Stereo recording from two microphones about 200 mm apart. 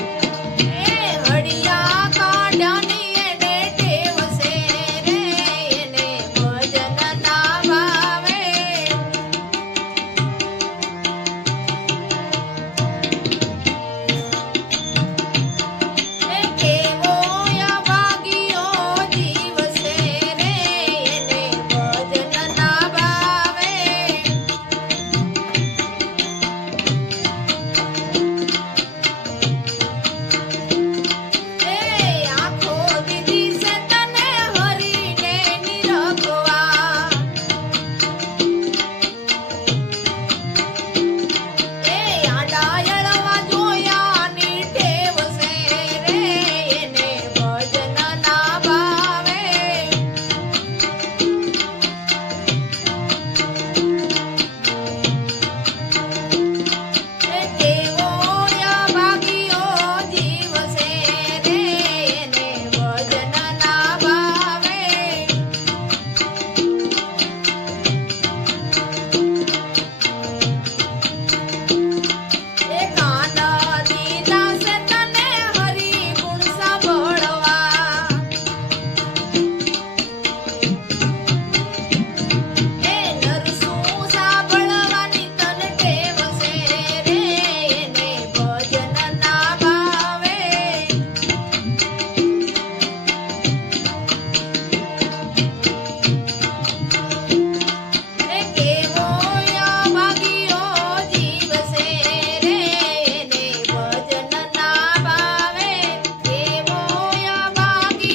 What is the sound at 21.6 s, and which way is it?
Music, 35° left (ahead or behind).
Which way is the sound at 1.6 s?
5° right (ahead or behind).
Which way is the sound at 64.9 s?
35° left (ahead or behind).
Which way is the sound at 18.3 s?
35° left (ahead or behind).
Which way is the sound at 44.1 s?
35° left (ahead or behind).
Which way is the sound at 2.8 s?
35° left (ahead or behind).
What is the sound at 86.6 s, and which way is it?
Music, 35° left (ahead or behind).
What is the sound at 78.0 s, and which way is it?
Music, 35° left (ahead or behind).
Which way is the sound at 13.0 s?
35° left (ahead or behind).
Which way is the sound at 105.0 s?
Centre (ahead or behind).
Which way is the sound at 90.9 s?
35° left (ahead or behind).